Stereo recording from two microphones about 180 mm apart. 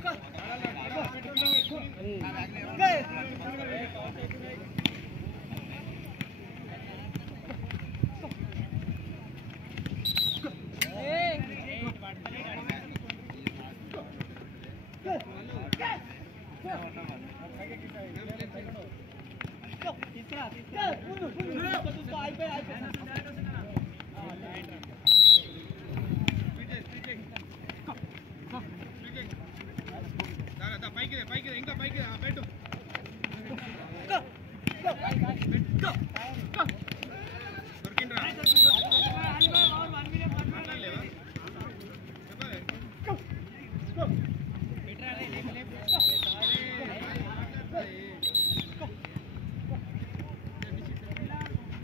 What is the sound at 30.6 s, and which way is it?
Vehicle, 5° left (ahead or behind).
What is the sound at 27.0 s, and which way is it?
Run, 30° right (ahead or behind).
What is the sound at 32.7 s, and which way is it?
Run, 10° right (ahead or behind).